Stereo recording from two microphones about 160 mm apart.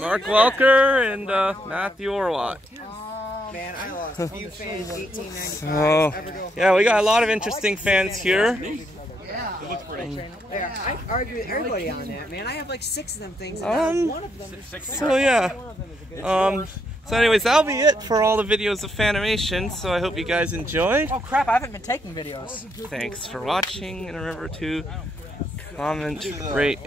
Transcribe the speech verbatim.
Mark Welker and uh, Matthew Orwatt. Man, I lost a few fans, eighteen ninety-five. So, yeah, we got a lot of interesting fans here. Yeah. It looks pretty. Yeah, I argue with everybody on that, man. I have like six of them things. And um, one of them is so yeah. Um. So anyways, that'll be it for all the videos of Fanimation, so I hope you guys enjoyed. Oh crap, I haven't been taking videos. Thanks for watching, and remember to comment, rate,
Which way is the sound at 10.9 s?
55° left (ahead or behind).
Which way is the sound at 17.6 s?
20° right (ahead or behind).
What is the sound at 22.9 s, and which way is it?
Speech, centre (ahead or behind).